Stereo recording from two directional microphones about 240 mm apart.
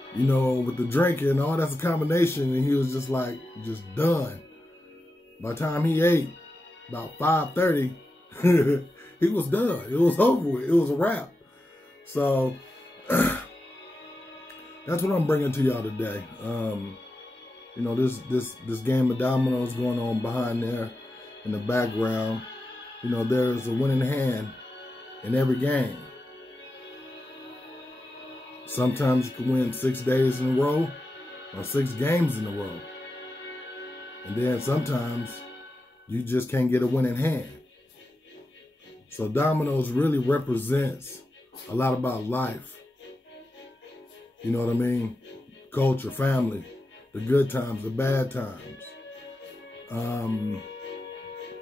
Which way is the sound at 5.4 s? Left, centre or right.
Centre.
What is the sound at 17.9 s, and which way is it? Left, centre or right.
Speech, centre.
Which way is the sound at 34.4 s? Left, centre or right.
Centre.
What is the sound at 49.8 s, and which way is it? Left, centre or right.
Music, centre.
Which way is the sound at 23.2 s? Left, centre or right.
Centre.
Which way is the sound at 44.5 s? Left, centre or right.
Centre.